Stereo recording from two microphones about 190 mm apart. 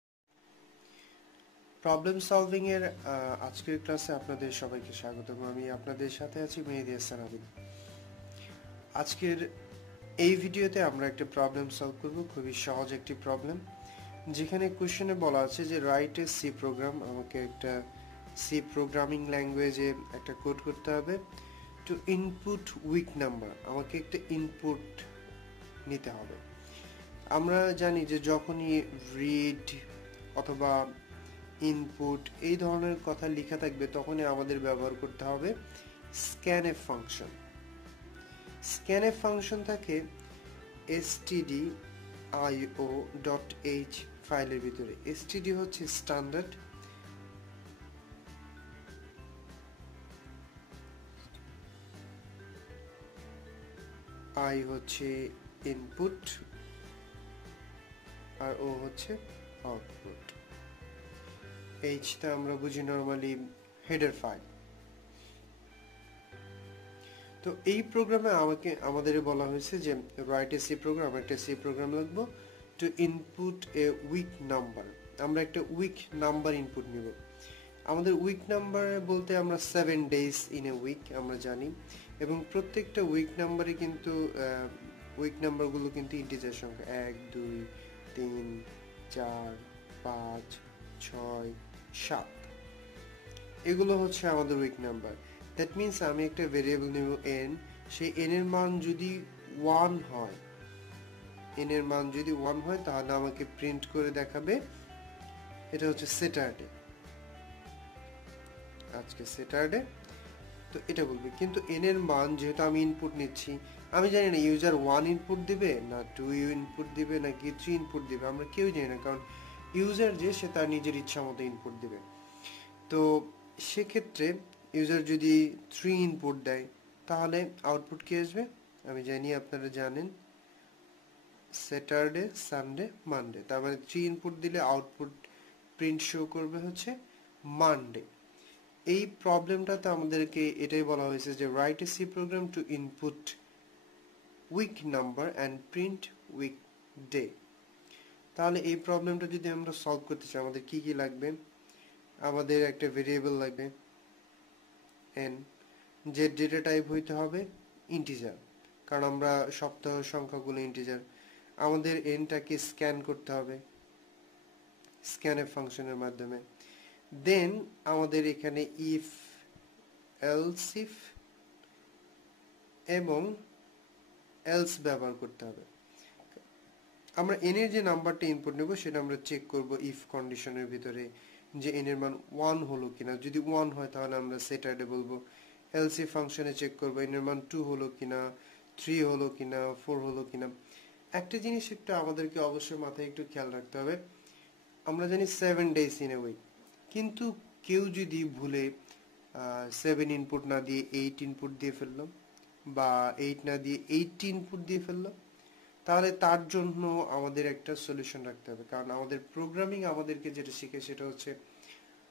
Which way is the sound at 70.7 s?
40° left (ahead or behind).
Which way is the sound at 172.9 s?
50° left (ahead or behind).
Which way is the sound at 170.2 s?
50° left (ahead or behind).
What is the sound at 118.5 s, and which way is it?
Speech, 50° left (ahead or behind).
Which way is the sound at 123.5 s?
45° left (ahead or behind).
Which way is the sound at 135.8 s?
45° left (ahead or behind).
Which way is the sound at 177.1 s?
50° left (ahead or behind).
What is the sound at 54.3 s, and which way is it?
Speech, 45° left (ahead or behind).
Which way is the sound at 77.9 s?
40° left (ahead or behind).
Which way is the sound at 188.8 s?
50° left (ahead or behind).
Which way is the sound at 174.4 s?
50° left (ahead or behind).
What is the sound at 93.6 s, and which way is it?
Speech, 40° left (ahead or behind).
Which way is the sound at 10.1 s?
50° left (ahead or behind).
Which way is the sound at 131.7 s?
50° left (ahead or behind).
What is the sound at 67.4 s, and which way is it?
Speech, 40° left (ahead or behind).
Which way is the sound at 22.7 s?
40° left (ahead or behind).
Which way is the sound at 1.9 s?
50° left (ahead or behind).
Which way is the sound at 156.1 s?
45° left (ahead or behind).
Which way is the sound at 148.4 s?
45° left (ahead or behind).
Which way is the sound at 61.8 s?
45° left (ahead or behind).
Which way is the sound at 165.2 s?
45° left (ahead or behind).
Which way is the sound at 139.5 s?
45° left (ahead or behind).